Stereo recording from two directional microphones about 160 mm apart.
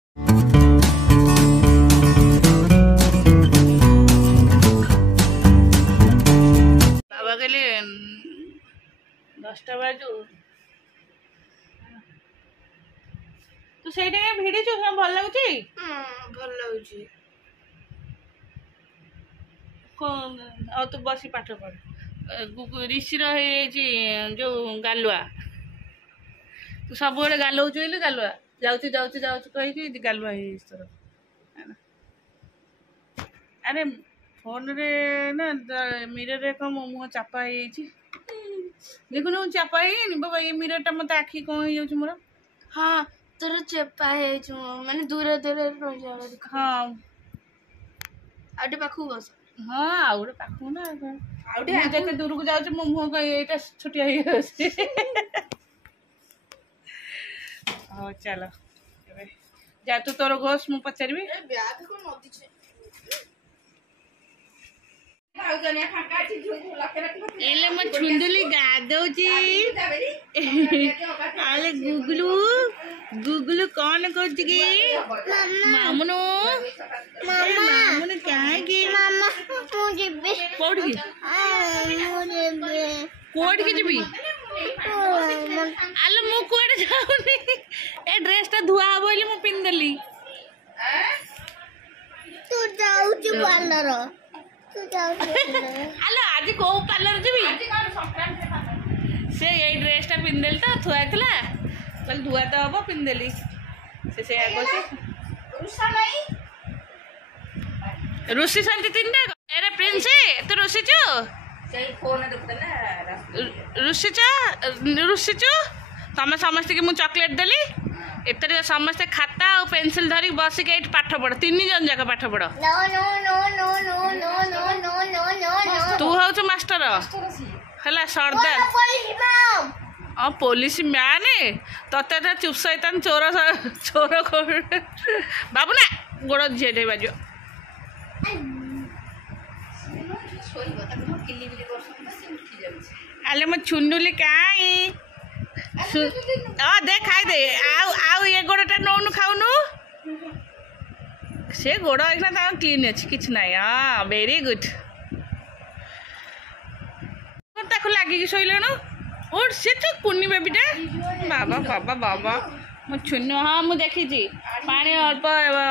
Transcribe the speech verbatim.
বাবা গেলেন দশটা বাজু তু সেইটা ভিড়িছু ভাল লাগুছি ভাল লাগুছি ଆଉ ତୁ ବସି ପାଠ ପଢ ଋଷିର ହେଇଯାଇଛି ଯୋଉ ଗାଲୁଆ ତୁ ସବୁବେଳେ ଗାଲଉଛୁ ବୋଲି ଗାଲୁଆ ଯାଉଛି ଯାଉଛି ଯାଉଛି କହିକି ଗାଲୁଆ ହେଇଯାଇଛି ତୋର ଆରେ ଫୋନରେ ନା ମିରରରେ କଣ ମୋ ମୁହଁ ଚାପା ହେଇଯାଇଛି ଦେଖୁନୁ ଚାପା ହେଇନି ବାବା ଏ ମିରରଟା ମତେ ଆଖି କଣ ହେଇଯାଉଛି ମୋର ହଁ ତୋର ଚାପା ହେଇଯାଇଛି ମାନେ ଦୂର ଦୂରରେ ରହିଯାଉ ହଁ ଆଉ ଟିକେ ପାଖକୁ ବସ हाँ आउटे पाखु ना आउटे जेते दूर को जाउछ मो मुह एटा छुटिया ही होसी हो चलो एबे जा तू तोर घोष मु पचरबी ए ब्याग को नदी छे आउ जने फाका छि झोला लके रख एले म छुंदुली गादौची आले गुगलू गुगलू कौन करछि की मामुनो मामा मामुनो काहे की मामा मुझे बे कोड की मुझे बे कोड की जीबी आले मु कोड जाउनी ए ड्रेस ता धुआ बोली मु पिन देली तू जाउची पार्लर तू जाउची आले आज को पार्लर जीबी आज कोन संक्रांति से ए ड्रेस ता पिन देल ता थुआइतला चल धुआ तो हम पिंदेली से से आगो से रुसा नहीं रुसी संति तीनटा अरे प्रिंस तू रुसी छु सही फोन देखतला रुसी चा रुसी छु तमे समस्त के मु चॉकलेट देली एतरे समस्त खाता और पेंसिल धरी बसी के पाठ पढ़ तीन जन जाक पाठ पढ़ no no no no no no no no no no तू हो छु मास्टर हला सरदार हाँ पुलिस मैन तते चुप सैतान चोर चोर बाबू ना गोड़ झीटे बाज आले मो छुंडुली काई दे खाई दे आउ आउ ये गोड़टा नौनु खाऊनु से गोड़ एखना क्लीन अच्छे कि ना हाँ वेरी गुड ताकू लगे शोलन और से तो कुनी बेबीटा बाबा बाबा बाबा मो छुनु हाँ मुझे देखी पानी अल्प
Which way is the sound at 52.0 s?
10° right (ahead or behind).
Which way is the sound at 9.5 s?
10° left (ahead or behind).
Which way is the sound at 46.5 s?
10° right (ahead or behind).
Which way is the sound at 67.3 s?
35° right (ahead or behind).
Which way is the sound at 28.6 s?
15° right (ahead or behind).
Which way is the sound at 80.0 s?
30° right (ahead or behind).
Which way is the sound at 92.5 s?
45° right (ahead or behind).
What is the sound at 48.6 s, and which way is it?
A woman's voice, 25° right (ahead or behind).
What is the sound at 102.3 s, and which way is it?
A woman's voice, 30° right (ahead or behind).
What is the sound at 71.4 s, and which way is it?
A woman's voice, 15° right (ahead or behind).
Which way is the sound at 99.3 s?
20° right (ahead or behind).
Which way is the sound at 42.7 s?
35° right (ahead or behind).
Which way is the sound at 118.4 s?
10° right (ahead or behind).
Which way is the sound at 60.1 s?
10° right (ahead or behind).